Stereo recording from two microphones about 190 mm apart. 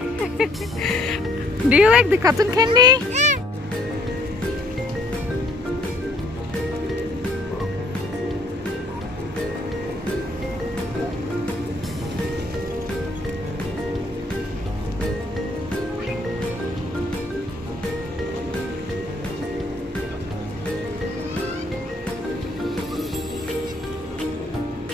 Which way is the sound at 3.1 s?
40° right (ahead or behind).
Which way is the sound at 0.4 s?
Centre (ahead or behind).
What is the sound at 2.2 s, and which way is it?
Speech, 20° right (ahead or behind).